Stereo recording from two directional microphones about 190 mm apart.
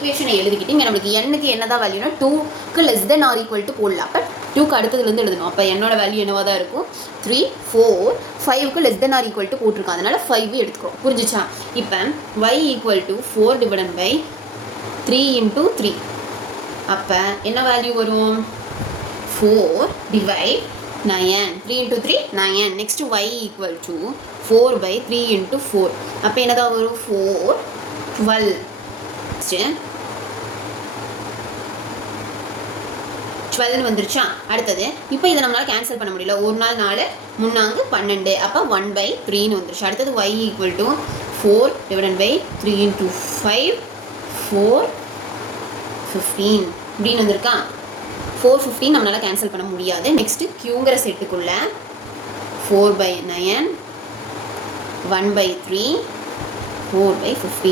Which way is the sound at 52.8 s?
35° right (ahead or behind).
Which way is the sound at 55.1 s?
30° right (ahead or behind).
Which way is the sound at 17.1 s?
35° right (ahead or behind).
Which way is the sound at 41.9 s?
35° right (ahead or behind).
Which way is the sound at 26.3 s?
35° right (ahead or behind).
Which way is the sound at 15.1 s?
30° right (ahead or behind).